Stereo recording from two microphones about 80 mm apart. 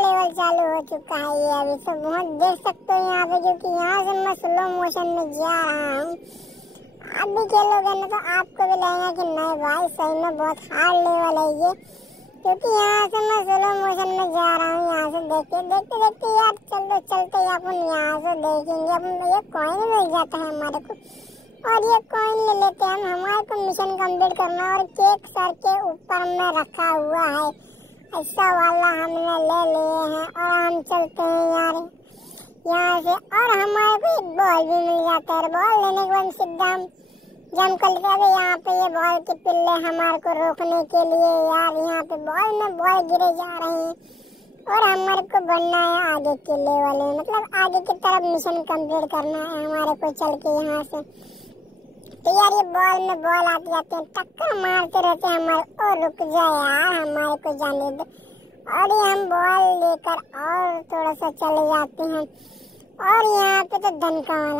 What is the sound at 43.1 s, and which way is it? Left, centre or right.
Speech, left.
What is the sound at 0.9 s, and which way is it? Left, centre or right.
Speech, left.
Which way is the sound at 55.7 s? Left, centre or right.
Centre.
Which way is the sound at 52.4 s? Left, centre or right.
Left.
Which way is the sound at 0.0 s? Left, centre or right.
Left.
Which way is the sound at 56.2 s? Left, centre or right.
Left.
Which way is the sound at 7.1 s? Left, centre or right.
Left.